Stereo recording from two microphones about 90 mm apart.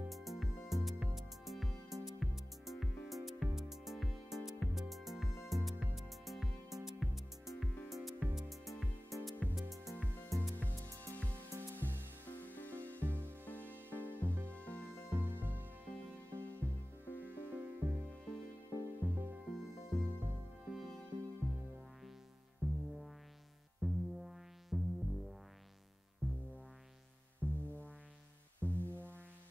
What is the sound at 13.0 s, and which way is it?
Music, 20° right (ahead or behind).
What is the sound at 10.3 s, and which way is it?
Music, centre (ahead or behind).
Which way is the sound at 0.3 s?
Centre (ahead or behind).